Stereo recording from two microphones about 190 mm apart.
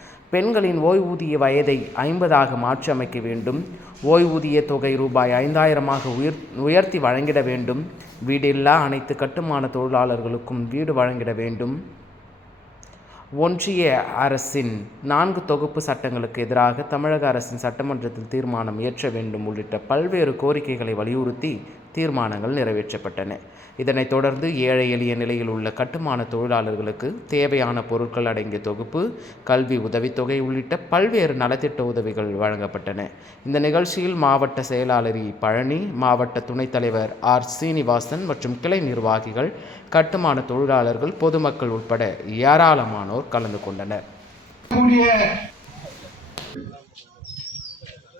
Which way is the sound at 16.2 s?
10° left (ahead or behind).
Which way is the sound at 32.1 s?
10° left (ahead or behind).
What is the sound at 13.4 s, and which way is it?
A man's voice, 10° left (ahead or behind).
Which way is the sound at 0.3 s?
10° left (ahead or behind).